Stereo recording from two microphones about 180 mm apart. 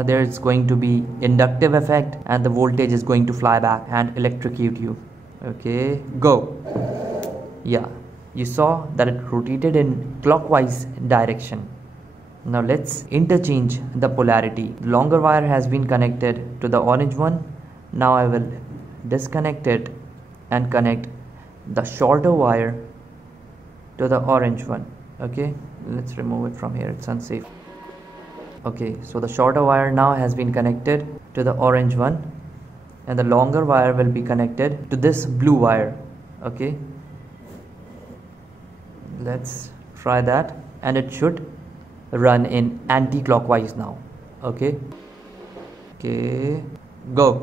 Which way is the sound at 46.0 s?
15° right (ahead or behind).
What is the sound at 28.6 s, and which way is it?
A man's voice, 10° right (ahead or behind).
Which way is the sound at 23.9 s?
15° right (ahead or behind).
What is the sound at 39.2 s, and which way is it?
A man's voice, 10° right (ahead or behind).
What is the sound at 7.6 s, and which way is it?
A man's voice, 15° right (ahead or behind).